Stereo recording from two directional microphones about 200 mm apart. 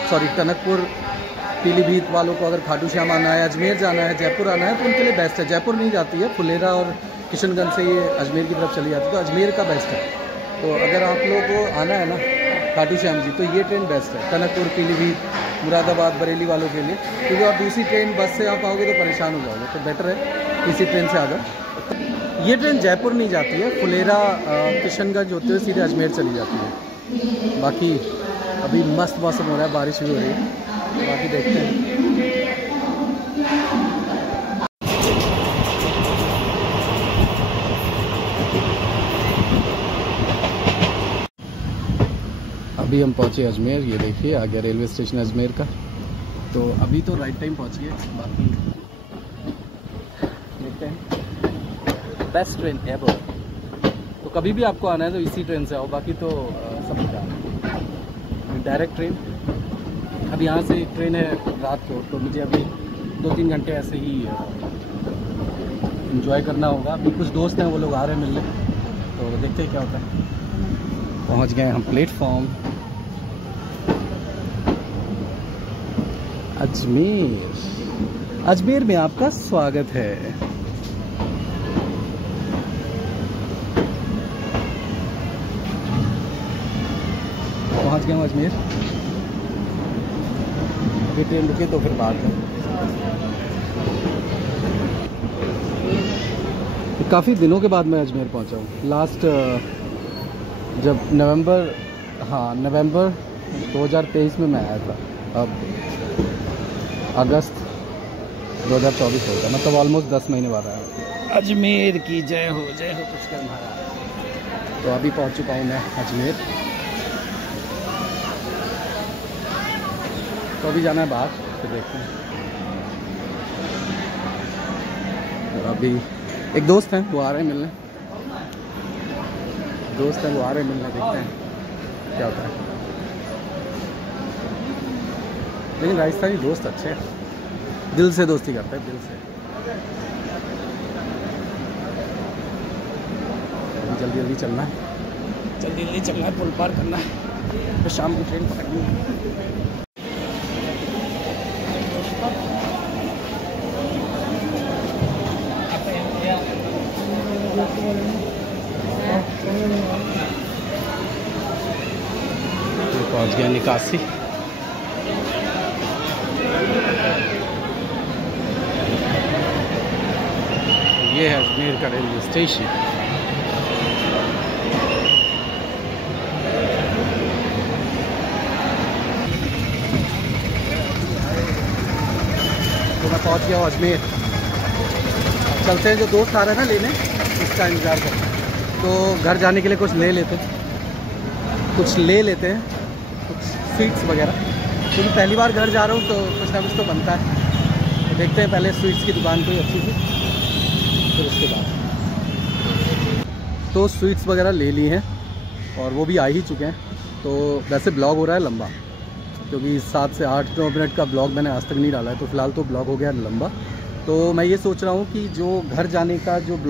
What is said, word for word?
Sorry Tanakpur Pilibhit वालों को अगर खाटू श्याम आना है, अजमेर जाना है, जयपुर आना है तो उनके लिए बेस्ट है। जयपुर नहीं जाती है, फुलेरा और किशनगंज से ये अजमेर की तरफ चली जाती है, तो अजमेर का बेस्ट है। तो अगर आप लोगों को आना है ना खाटू श्याम जी तो ये ट्रेन बेस्ट है, टनकपुर पीलीभीत मुरादाबाद बरेली वालों के लिए, क्योंकि आप दूसरी ट्रेन बस से आप आओगे तो परेशान हो जाओगे, तो बेटर है इसी ट्रेन से आ जाओ। ये ट्रेन जयपुर नहीं जाती है, फुलेरा किशनगंज होते हुए सीधे अजमेर चली जाती है। बाकी अभी मस्त मौसम हो रहा है, बारिश भी हो रही है, बाकी देखते हैं। अभी हम पहुंचे अजमेर, ये देखिए आ गया रेलवे स्टेशन अजमेर का। तो अभी तो राइट टाइम पहुंची है, बाकी देखते हैं। बेस्ट ट्रेन एवर, तो कभी भी आपको आना है तो इसी ट्रेन से आओ, बाकी तो सब डायरेक्ट ट्रेन। अब यहाँ से ट्रेन है रात को, तो मुझे अभी दो तीन घंटे ऐसे ही एंजॉय करना होगा। अभी कुछ दोस्त हैं वो लोग आ रहे हैं मिलने, तो देखते हैं क्या होता है। पहुँच गए हम प्लेटफॉर्म अजमेर। अजमेर में आपका स्वागत है। पहुँच गए हम अजमेर। अभी ट्रेन रुके तो फिर बात है। काफ़ी दिनों के बाद मैं अजमेर पहुंचा हूँ। लास्ट जब नवंबर हाँ नवंबर दो हज़ार तेईस में मैं आया था, अब अगस्त दो हज़ार चौबीस होगा, मतलब ऑलमोस्ट दस महीने बाद आया। अजमेर की जय हो, जय हो पुष्कर महाराज। तो अभी पहुँच चुका हूँ मैं अजमेर। तो अभी जाना है बाहर, फिर देखते हैं। अभी एक दोस्त हैं वो आ रहे हैं मिलने, दोस्त हैं वो आ रहे हैं मिलने, देखते हैं क्या होता है। लेकिन राजस्थानी दोस्त अच्छे हैं, दिल से दोस्ती करते हैं, दिल से। जल्दी जल्दी चलना है, जल्दी जल्दी चलना है, पुल पार करना है, फिर शाम की ट्रेन पकड़नी है। पहुंच गया निकासी। ये है अजमेर का रेलवे स्टेशन। तो मैं पहुंच गया हूँ अजमेर। चलते हैं, जो दोस्त आ रहे हैं ना लेने, इसका इंतजार करते हैं। तो घर जाने के लिए कुछ ले लेते कुछ ले लेते हैं कुछ स्वीट्स वगैरह, क्योंकि तो पहली बार घर जा रहा हूँ तो कुछ ना कुछ तो बनता है। तो देखते हैं पहले स्वीट्स की दुकान कोई अच्छी सी, फिर उसके बाद। तो स्वीट्स वगैरह ले ली हैं और वो भी आ ही चुके हैं। तो वैसे ब्लॉग हो रहा है लंबा, क्योंकि सात से आठ नौ मिनट का ब्लॉग मैंने आज तक नहीं डाला है, तो फिलहाल तो ब्लॉग हो गया लंबा। तो मैं ये सोच रहा हूँ कि जो घर जाने का जो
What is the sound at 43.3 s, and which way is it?
Speech, 25° right (ahead or behind).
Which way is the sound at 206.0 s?
10° left (ahead or behind).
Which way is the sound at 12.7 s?
15° right (ahead or behind).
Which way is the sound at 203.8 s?
15° left (ahead or behind).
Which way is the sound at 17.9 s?
15° right (ahead or behind).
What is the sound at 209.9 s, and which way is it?
Speech, 10° left (ahead or behind).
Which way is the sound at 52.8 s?
5° left (ahead or behind).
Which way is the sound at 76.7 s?
15° right (ahead or behind).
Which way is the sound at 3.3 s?
15° right (ahead or behind).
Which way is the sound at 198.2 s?
15° left (ahead or behind).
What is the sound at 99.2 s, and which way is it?
Speech, 20° right (ahead or behind).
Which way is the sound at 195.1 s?
10° left (ahead or behind).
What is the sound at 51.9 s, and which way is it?
Vehicle, 5° right (ahead or behind).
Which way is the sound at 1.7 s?
15° right (ahead or behind).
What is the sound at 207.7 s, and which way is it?
Speech, 10° left (ahead or behind).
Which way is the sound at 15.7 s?
15° right (ahead or behind).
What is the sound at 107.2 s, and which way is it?
Speech, 15° right (ahead or behind).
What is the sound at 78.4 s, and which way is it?
Speech, 20° right (ahead or behind).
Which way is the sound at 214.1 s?
10° left (ahead or behind).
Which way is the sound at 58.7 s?
Centre (ahead or behind).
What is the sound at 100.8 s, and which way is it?
Speech, 15° right (ahead or behind).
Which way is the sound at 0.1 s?
15° right (ahead or behind).